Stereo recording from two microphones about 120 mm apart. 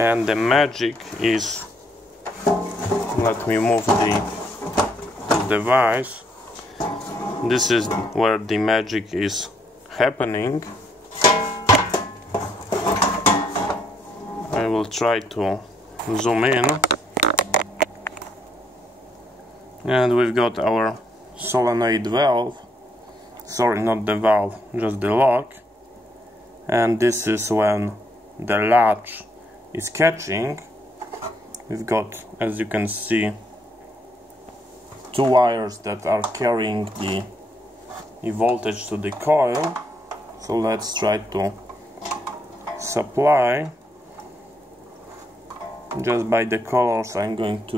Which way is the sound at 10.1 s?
20° left (ahead or behind).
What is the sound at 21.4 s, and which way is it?
Speech, 20° right (ahead or behind).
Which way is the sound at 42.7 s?
25° right (ahead or behind).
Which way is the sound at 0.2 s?
5° right (ahead or behind).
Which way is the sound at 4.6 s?
20° left (ahead or behind).